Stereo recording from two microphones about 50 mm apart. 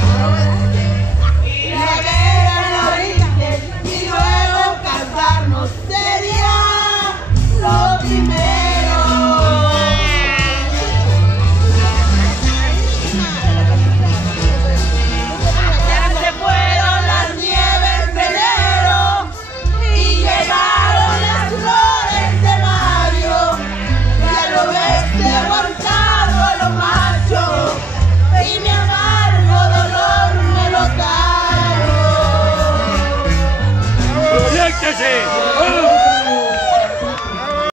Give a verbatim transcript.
¡Proyéctese!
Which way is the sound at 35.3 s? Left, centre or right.
Left.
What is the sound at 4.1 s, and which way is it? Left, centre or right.
Music, left.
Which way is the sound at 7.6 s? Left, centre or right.
Left.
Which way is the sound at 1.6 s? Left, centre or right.
Left.